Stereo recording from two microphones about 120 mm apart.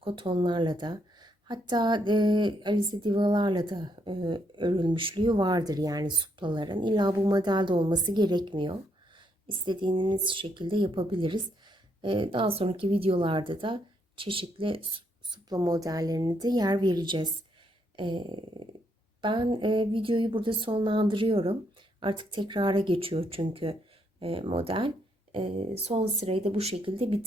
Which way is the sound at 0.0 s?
45° right (ahead or behind).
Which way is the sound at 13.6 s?
45° right (ahead or behind).